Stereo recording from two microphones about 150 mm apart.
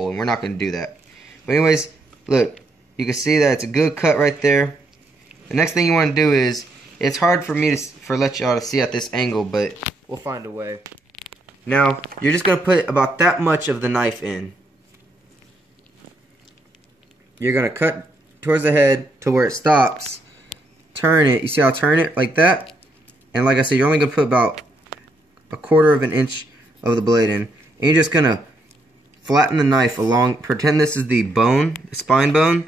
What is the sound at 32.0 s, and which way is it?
Speech, centre (ahead or behind).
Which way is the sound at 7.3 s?
15° left (ahead or behind).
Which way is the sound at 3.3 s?
Centre (ahead or behind).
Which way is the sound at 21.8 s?
10° right (ahead or behind).